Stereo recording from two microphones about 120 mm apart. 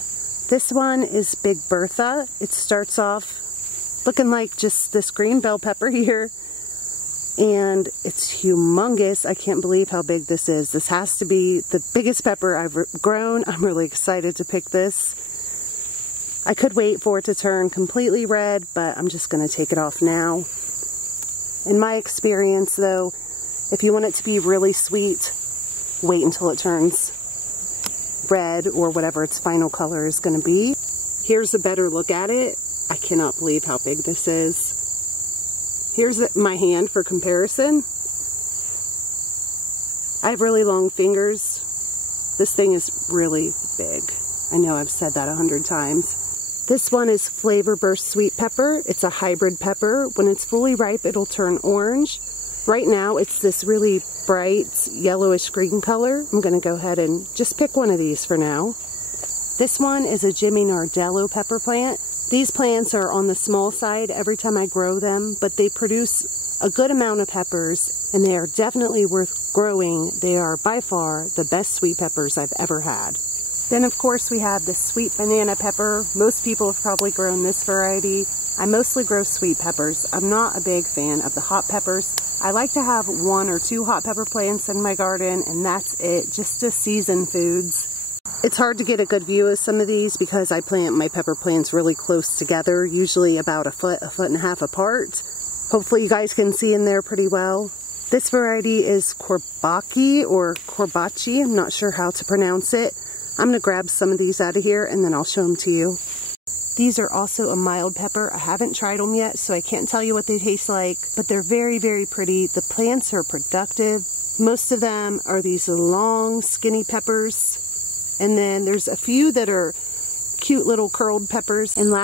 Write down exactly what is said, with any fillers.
This one is Big Bertha. It starts off looking like just this green bell pepper here. And it's humongous. I can't believe how big this is. This has to be the biggest pepper I've grown. I'm really excited to pick this. I could wait for it to turn completely red, but I'm just going to take it off now. In my experience though, if you want it to be really sweet, wait until it turns red or whatever its final color is going to be. Here's a better look at it. I cannot believe how big this is. Here's my hand for comparison. I have really long fingers. This thing is really big. I know I've said that a hundred times. This one is Flavor Burst Sweet Pepper. It's a hybrid pepper. When it's fully ripe, it'll turn orange. Right now, it's this really bright yellowish green color. I'm going to go ahead and just pick one of these for now. This one is a Jimmy Nardello pepper plant. These plants are on the small side every time I grow them, but they produce a good amount of peppers, and they are definitely worth growing. They are by far the best sweet peppers I've ever had. Then of course we have the sweet banana pepper. Most people have probably grown this variety. I mostly grow sweet peppers. I'm not a big fan of the hot peppers. I like to have one or two hot pepper plants in my garden, and that's it, just to season foods. It's hard to get a good view of some of these because I plant my pepper plants really close together, usually about a foot, a foot and a half apart. Hopefully you guys can see in there pretty well. This variety is Courbacci or Courbacci. I'm not sure how to pronounce it. I'm going to grab some of these out of here and then I'll show them to you. These are also a mild pepper. I haven't tried them yet, so I can't tell you what they taste like, but they're very, very pretty. The plants are productive. Most of them are these long, skinny peppers. And then there's a few that are cute little curled peppers. And last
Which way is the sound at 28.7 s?
45° left (ahead or behind).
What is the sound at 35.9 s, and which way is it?
Cricket, 50° left (ahead or behind).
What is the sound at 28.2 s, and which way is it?
Cricket, 35° left (ahead or behind).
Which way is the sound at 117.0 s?
55° left (ahead or behind).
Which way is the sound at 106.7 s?
50° left (ahead or behind).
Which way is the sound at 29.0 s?
30° left (ahead or behind).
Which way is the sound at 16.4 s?
35° left (ahead or behind).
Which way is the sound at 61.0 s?
45° left (ahead or behind).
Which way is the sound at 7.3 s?
40° left (ahead or behind).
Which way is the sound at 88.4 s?
35° left (ahead or behind).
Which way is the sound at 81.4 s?
20° left (ahead or behind).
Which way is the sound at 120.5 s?
70° left (ahead or behind).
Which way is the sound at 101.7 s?
30° left (ahead or behind).